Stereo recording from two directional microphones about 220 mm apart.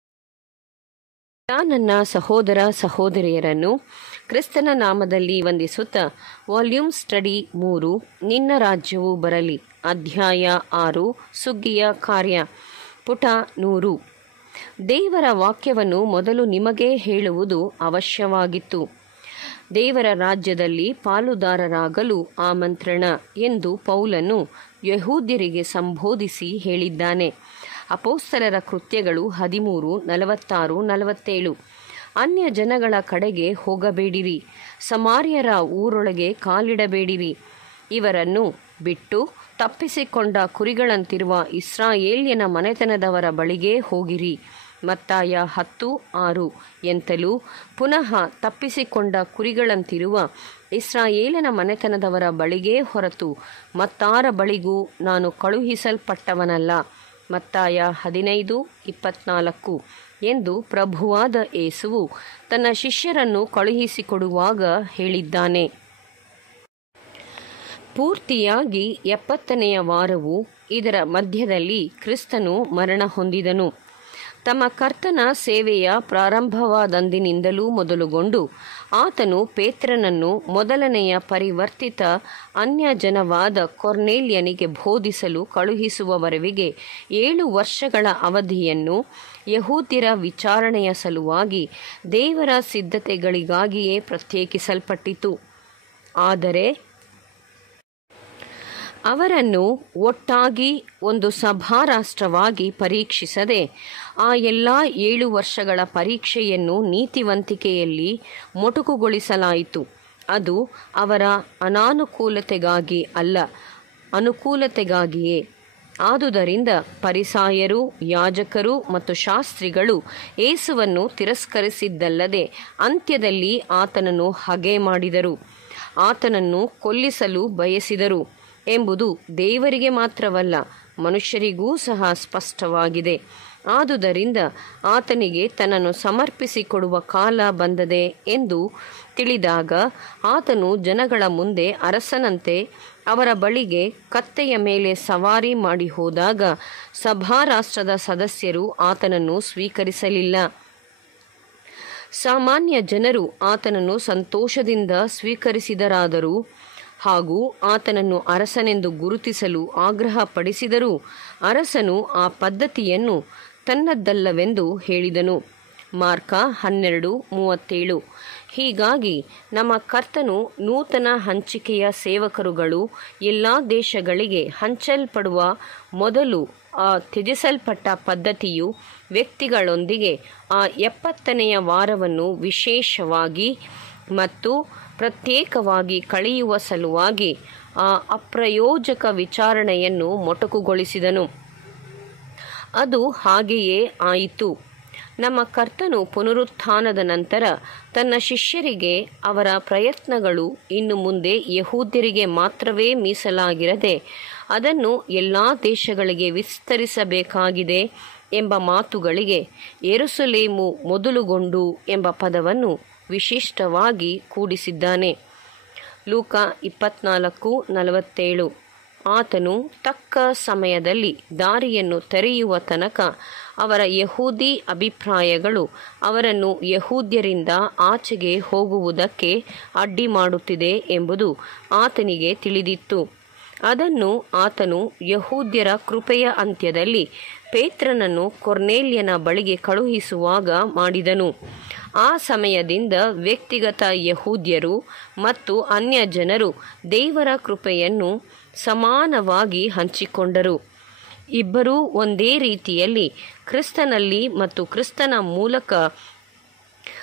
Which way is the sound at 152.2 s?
45° right (ahead or behind).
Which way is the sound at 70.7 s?
45° right (ahead or behind).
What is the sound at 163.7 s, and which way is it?
A woman's voice, 50° right (ahead or behind).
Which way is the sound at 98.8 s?
45° right (ahead or behind).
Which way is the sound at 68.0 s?
45° right (ahead or behind).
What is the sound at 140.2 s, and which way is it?
A woman's voice, 50° right (ahead or behind).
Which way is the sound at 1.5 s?
50° right (ahead or behind).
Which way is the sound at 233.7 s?
35° right (ahead or behind).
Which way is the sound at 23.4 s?
50° right (ahead or behind).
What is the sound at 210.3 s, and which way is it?
Speech, 35° right (ahead or behind).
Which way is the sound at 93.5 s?
50° right (ahead or behind).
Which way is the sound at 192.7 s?
35° right (ahead or behind).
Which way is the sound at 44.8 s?
50° right (ahead or behind).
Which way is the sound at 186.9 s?
35° right (ahead or behind).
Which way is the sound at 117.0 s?
50° right (ahead or behind).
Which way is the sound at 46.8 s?
50° right (ahead or behind).